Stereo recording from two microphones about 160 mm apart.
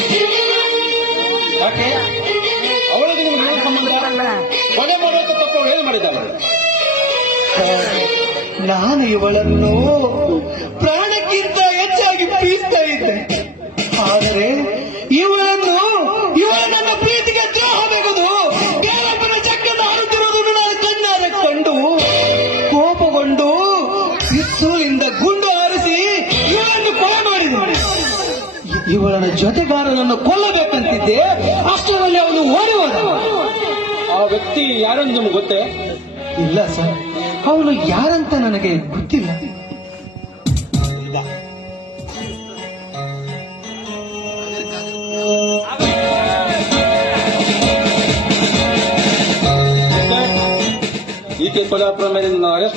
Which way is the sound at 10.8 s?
55° right (ahead or behind).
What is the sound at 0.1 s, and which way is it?
Music, 50° right (ahead or behind).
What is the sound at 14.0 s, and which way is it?
Music, 50° right (ahead or behind).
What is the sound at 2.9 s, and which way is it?
Music, 55° right (ahead or behind).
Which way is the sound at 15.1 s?
50° right (ahead or behind).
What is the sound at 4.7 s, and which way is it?
Music, 55° right (ahead or behind).